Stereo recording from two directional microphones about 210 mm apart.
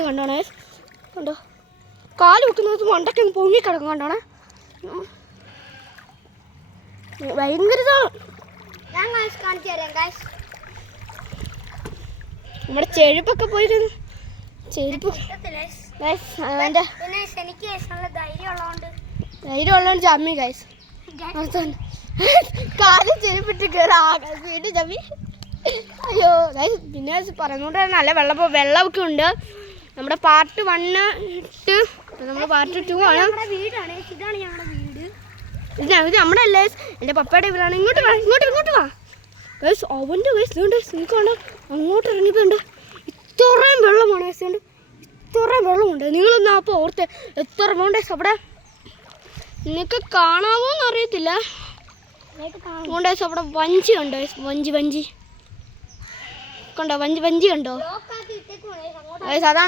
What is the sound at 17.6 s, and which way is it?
A child's voice, 30° right (ahead or behind).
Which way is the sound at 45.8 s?
30° right (ahead or behind).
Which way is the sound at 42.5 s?
35° right (ahead or behind).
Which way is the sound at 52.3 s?
20° right (ahead or behind).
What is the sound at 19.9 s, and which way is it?
A child's voice, 20° right (ahead or behind).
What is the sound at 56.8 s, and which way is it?
Speech, 5° left (ahead or behind).